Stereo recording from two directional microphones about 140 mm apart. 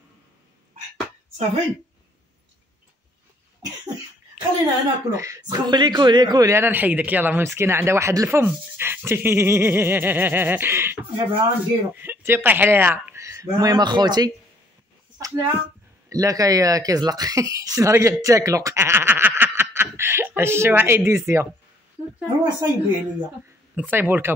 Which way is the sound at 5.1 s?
25° right (ahead or behind).